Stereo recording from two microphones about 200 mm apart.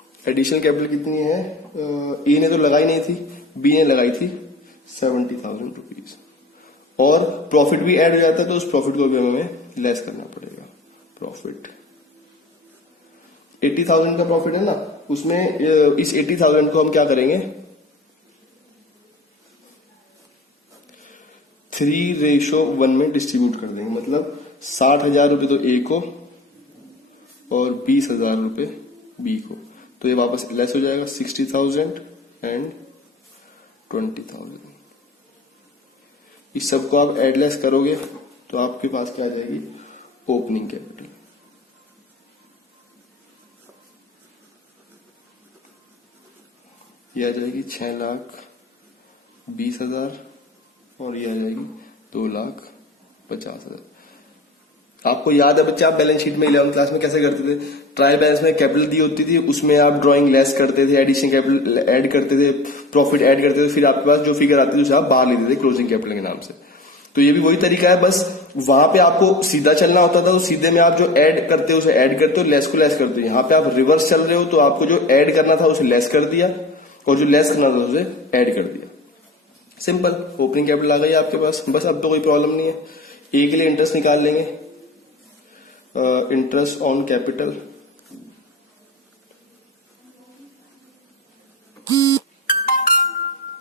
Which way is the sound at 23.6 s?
35° left (ahead or behind).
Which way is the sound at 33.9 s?
45° left (ahead or behind).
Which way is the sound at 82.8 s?
45° left (ahead or behind).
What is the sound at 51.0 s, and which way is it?
A man's voice, 35° left (ahead or behind).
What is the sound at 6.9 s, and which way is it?
A man's voice, 45° left (ahead or behind).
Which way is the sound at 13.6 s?
40° left (ahead or behind).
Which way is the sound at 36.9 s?
45° left (ahead or behind).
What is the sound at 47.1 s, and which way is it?
A man's voice, 45° left (ahead or behind).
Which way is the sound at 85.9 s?
40° left (ahead or behind).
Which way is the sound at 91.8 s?
15° left (ahead or behind).